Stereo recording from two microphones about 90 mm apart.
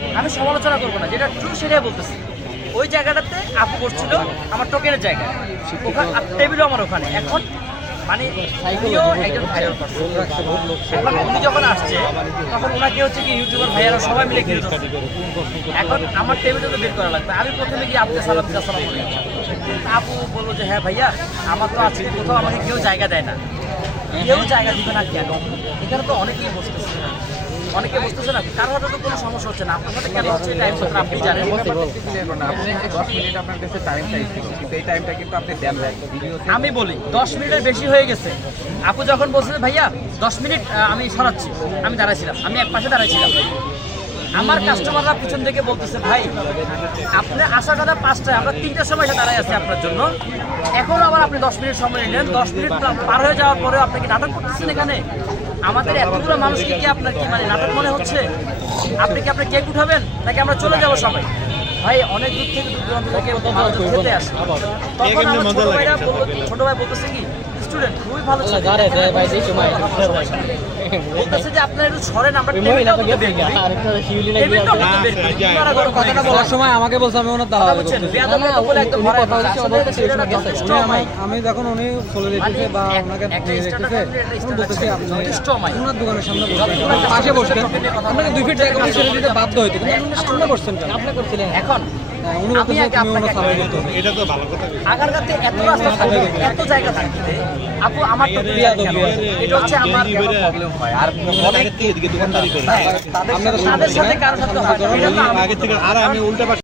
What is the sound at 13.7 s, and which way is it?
Speech, 35° right (ahead or behind).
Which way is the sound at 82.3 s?
35° right (ahead or behind).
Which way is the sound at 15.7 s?
20° right (ahead or behind).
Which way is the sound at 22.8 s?
25° right (ahead or behind).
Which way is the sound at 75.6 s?
35° right (ahead or behind).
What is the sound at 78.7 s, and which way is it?
Speech, 40° right (ahead or behind).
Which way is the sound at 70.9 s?
40° right (ahead or behind).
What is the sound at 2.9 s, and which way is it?
A man's voice, 25° right (ahead or behind).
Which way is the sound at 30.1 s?
35° right (ahead or behind).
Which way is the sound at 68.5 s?
65° right (ahead or behind).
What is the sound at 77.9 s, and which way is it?
Speech, 30° right (ahead or behind).